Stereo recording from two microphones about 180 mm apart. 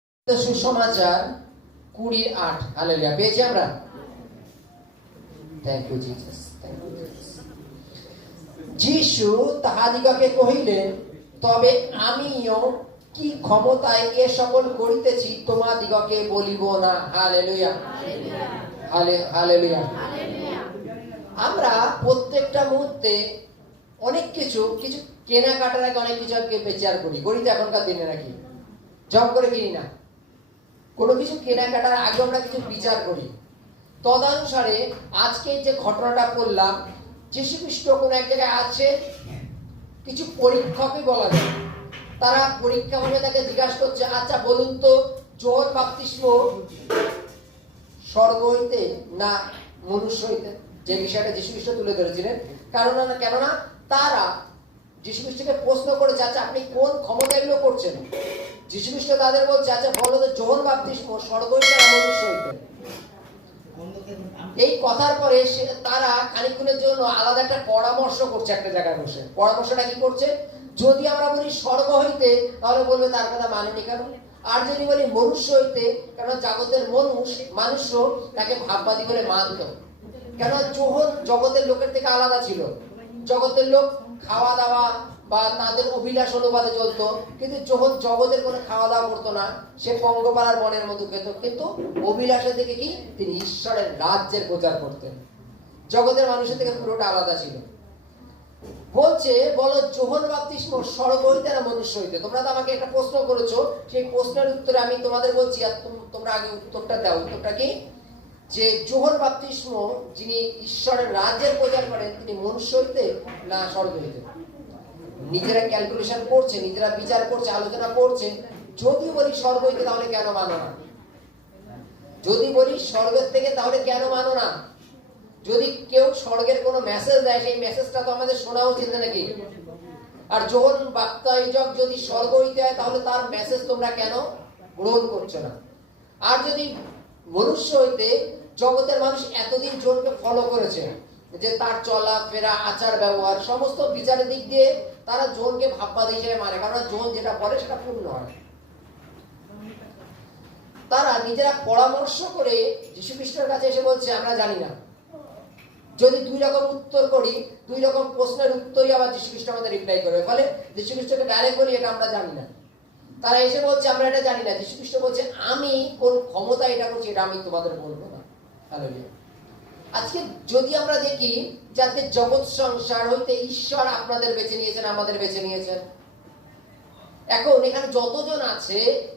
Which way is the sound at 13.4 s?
45° right (ahead or behind).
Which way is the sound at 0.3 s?
45° right (ahead or behind).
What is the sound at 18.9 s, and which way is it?
Speech, 45° right (ahead or behind).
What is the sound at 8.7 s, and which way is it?
A man's voice, 45° right (ahead or behind).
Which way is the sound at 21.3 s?
45° right (ahead or behind).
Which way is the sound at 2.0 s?
45° right (ahead or behind).